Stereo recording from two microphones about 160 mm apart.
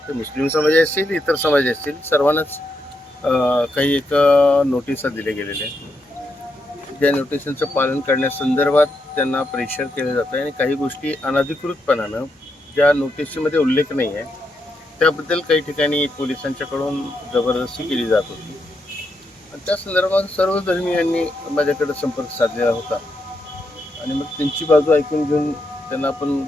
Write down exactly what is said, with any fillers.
ते मुस्लिम समाज असतील इतर समाज असतील सर्वांनाच काही एक नोटिसा दिले गेलेले आहेत. त्या नोटिसांचं पालन करण्यासंदर्भात त्यांना प्रेशर केलं जातं आणि काही गोष्टी अनधिकृतपणानं ज्या नोटिसीमध्ये उल्लेख नाही आहे त्याबद्दल काही ठिकाणी पोलिसांच्याकडून जबरदस्ती केली जात होती. त्या संदर्भात सर्व धर्मीयांनी माझ्याकडे संपर्क साधलेला होता आणि मग त्यांची बाजू ऐकून घेऊन त्यांना आपण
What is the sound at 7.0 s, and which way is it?
Speech, 10° left (ahead or behind).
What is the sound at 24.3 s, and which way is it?
Speech, 15° left (ahead or behind).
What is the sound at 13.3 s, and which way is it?
Speech, 10° left (ahead or behind).